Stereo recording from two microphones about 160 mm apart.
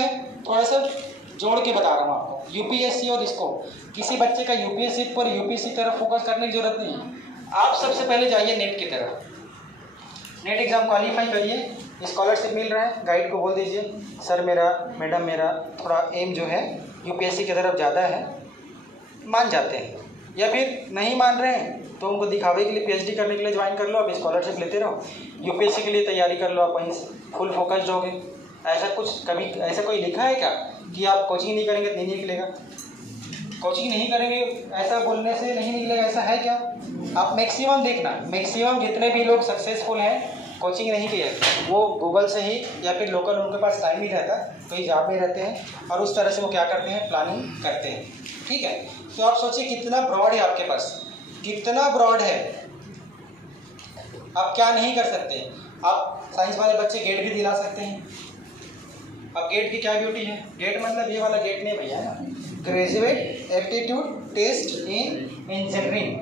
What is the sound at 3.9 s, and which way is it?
Speech, 10° right (ahead or behind).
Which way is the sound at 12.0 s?
20° left (ahead or behind).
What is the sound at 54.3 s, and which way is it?
A man's voice, 20° right (ahead or behind).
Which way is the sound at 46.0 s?
5° left (ahead or behind).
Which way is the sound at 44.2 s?
15° right (ahead or behind).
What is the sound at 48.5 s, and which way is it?
A man's voice, 15° right (ahead or behind).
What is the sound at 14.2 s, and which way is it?
A man's voice, 15° left (ahead or behind).